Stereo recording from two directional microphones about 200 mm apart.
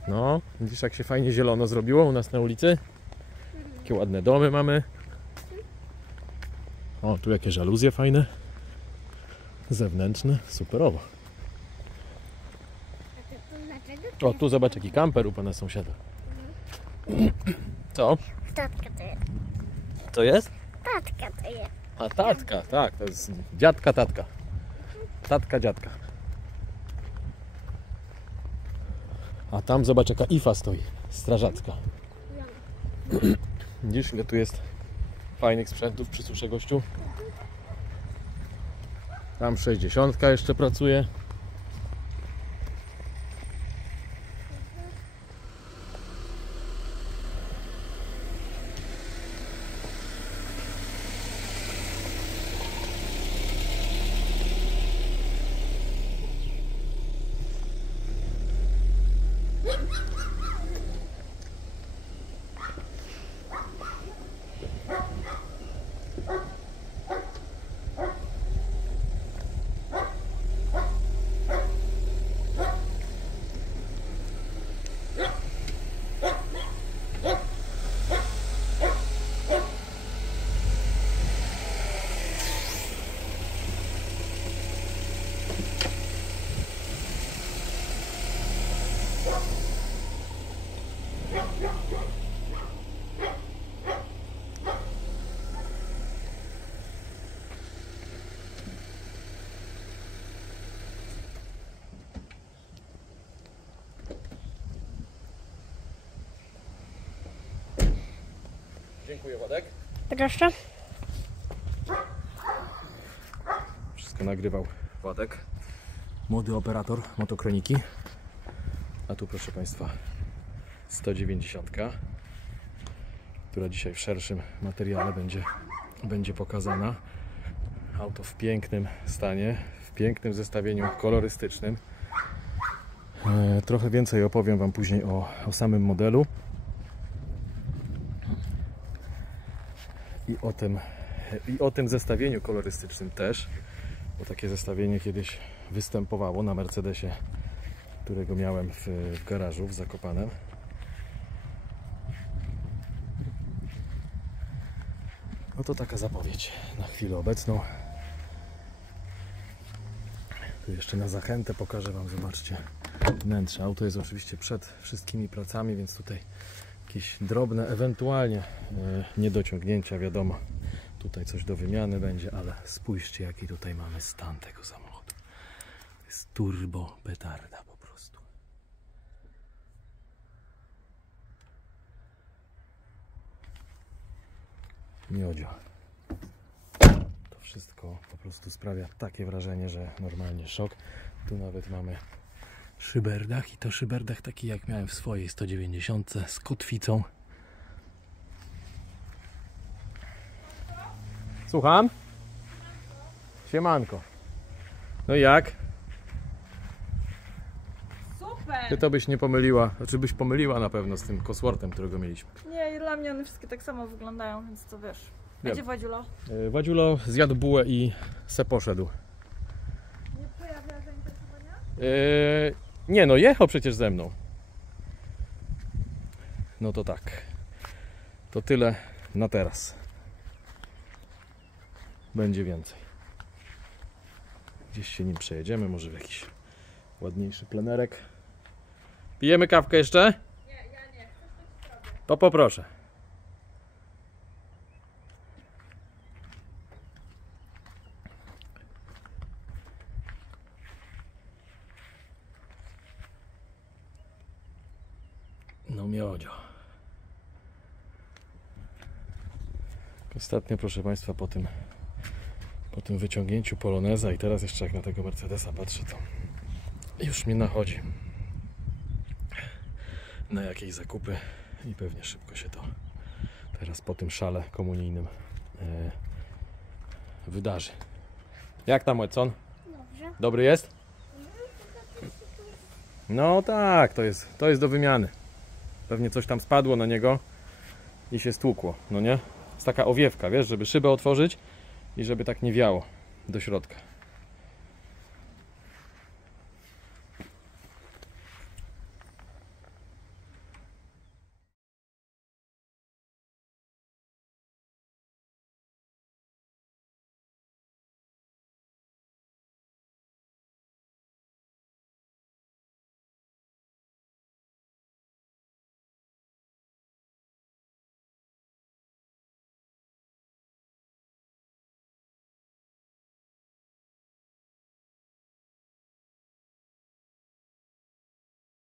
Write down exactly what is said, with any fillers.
No, widzisz jak się fajnie zielono zrobiło u nas na ulicy? Jakie ładne domy mamy. O, tu jakie żaluzje fajne. Zewnętrzne, superowo. O, tu zobacz jaki kamper u pana sąsiada. Co? Tatka to jest. Co jest? Tatka to jest. A tatka, tak, to jest dziadka, tatka. Tatka, dziadka. A tam zobacz jaka ifa stoi, strażacka. Widzisz ile tu jest fajnych sprzętów przy susze, gościu? Tam sześćdziesiątka jeszcze pracuje. Dziękuję, Władek. Proszę. Wszystko nagrywał Władek, młody operator motokroniki. A tu proszę Państwa sto dziewięćdziesiąt, która dzisiaj w szerszym materiale będzie, będzie pokazana. Auto w pięknym stanie, w pięknym zestawieniu kolorystycznym. E, trochę więcej opowiem Wam później o, o samym modelu i o tym, i o tym zestawieniu kolorystycznym też, bo takie zestawienie kiedyś występowało na Mercedesie, którego miałem w, w garażu w Zakopanem. No to taka zapowiedź na chwilę obecną. Tu jeszcze na zachętę pokażę Wam, zobaczcie, wnętrze. Auto jest oczywiście przed wszystkimi pracami, więc tutaj jakieś drobne, ewentualnie yy, niedociągnięcia, wiadomo. Tutaj coś do wymiany będzie, ale spójrzcie jaki tutaj mamy stan tego samochodu. To jest turbo petarda po prostu. miodzio. To wszystko po prostu sprawia takie wrażenie, że normalnie szok. Tu nawet mamy szyberdach i to szyberdach taki jak miałem w swojej sto dziewięćdziesiątce z kotwicą. Słucham? Siemanko. No i jak? Super! Ty to byś nie pomyliła, znaczy byś pomyliła na pewno z tym Cosworthem, którego mieliśmy. Nie, dla mnie one wszystkie tak samo wyglądają, więc to wiesz. A gdzie Wadziulo? Wadziulo zjadł bułę i se poszedł. Nie pojawia zainteresowania? Yy, nie no, jechał przecież ze mną. No to tak. To tyle na teraz. Będzie więcej. Gdzieś się nim przejedziemy, może w jakiś ładniejszy plenerek. Pijemy kawkę jeszcze? Nie, ja nie. Chcesz to ci zrobię. To poproszę. No miodzio. Ostatnio, proszę Państwa, po tym po tym wyciągnięciu Poloneza i teraz jeszcze jak na tego Mercedesa patrzę, to już mnie nachodzi na jakieś zakupy i pewnie szybko się to teraz po tym szale komunijnym e, wydarzy. Jak tam, Edson? Dobrze. Dobry jest? No tak, to jest, to jest do wymiany. Pewnie coś tam spadło na niego i się stłukło, no nie? Jest taka owiewka, wiesz, żeby szybę otworzyć i żeby tak nie wiało do środka.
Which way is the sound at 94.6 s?
45° right (ahead or behind).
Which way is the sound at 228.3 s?
5° left (ahead or behind).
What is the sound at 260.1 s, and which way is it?
Speech, 5° left (ahead or behind).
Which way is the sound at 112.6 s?
15° right (ahead or behind).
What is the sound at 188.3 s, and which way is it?
Speech, 10° left (ahead or behind).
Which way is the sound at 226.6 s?
5° left (ahead or behind).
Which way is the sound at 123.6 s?
Centre (ahead or behind).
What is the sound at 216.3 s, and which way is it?
Speech, 35° left (ahead or behind).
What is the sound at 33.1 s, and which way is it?
Speech, 25° left (ahead or behind).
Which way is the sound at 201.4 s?
10° left (ahead or behind).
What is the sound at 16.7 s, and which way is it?
Roaring cats, 5° right (ahead or behind).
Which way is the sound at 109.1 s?
15° right (ahead or behind).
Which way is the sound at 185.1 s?
15° left (ahead or behind).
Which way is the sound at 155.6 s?
15° left (ahead or behind).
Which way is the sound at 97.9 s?
Centre (ahead or behind).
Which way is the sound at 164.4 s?
15° left (ahead or behind).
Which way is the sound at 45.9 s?
Centre (ahead or behind).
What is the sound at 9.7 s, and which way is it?
Speech, 35° left (ahead or behind).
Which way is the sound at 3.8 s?
5° right (ahead or behind).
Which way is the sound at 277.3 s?
Centre (ahead or behind).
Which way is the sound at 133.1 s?
20° left (ahead or behind).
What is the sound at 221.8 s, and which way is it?
Speech, 5° left (ahead or behind).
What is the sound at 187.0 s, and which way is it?
Thunk, 10° left (ahead or behind).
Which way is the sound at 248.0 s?
25° left (ahead or behind).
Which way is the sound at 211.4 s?
5° left (ahead or behind).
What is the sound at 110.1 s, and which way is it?
Speech, 5° left (ahead or behind).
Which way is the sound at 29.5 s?
20° left (ahead or behind).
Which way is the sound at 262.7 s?
5° left (ahead or behind).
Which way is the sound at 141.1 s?
10° left (ahead or behind).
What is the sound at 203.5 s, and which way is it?
Speech, 5° left (ahead or behind).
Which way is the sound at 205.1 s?
5° left (ahead or behind).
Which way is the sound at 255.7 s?
5° left (ahead or behind).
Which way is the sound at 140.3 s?
15° left (ahead or behind).